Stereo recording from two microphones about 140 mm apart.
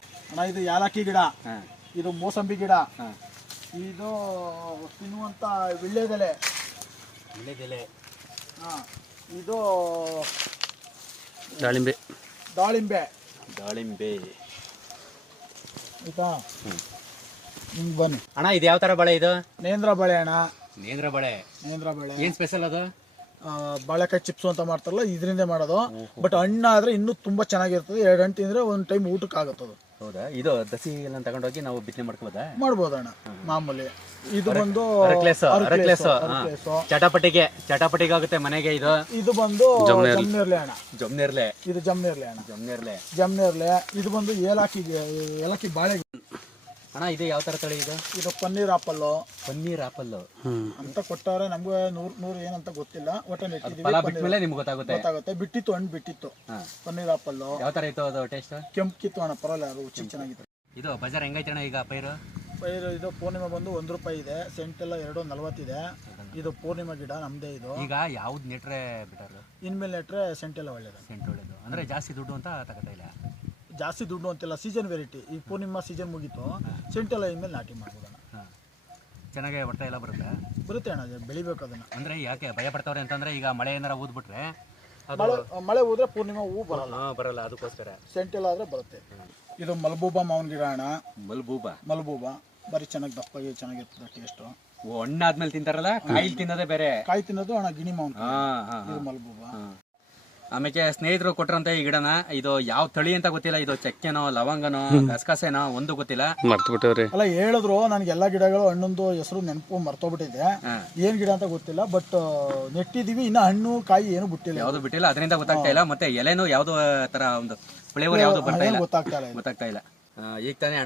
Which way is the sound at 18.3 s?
25° right (ahead or behind).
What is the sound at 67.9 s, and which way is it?
Speech, 80° left.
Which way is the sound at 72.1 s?
20° left (ahead or behind).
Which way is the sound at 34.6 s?
10° left (ahead or behind).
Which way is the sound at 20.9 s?
55° right (ahead or behind).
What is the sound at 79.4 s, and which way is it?
Speech, 70° left (ahead or behind).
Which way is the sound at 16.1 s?
40° right (ahead or behind).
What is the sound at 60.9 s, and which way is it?
Speech, 80° left.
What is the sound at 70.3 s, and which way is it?
Speech, 50° left (ahead or behind).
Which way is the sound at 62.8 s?
5° left (ahead or behind).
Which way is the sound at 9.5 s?
10° left (ahead or behind).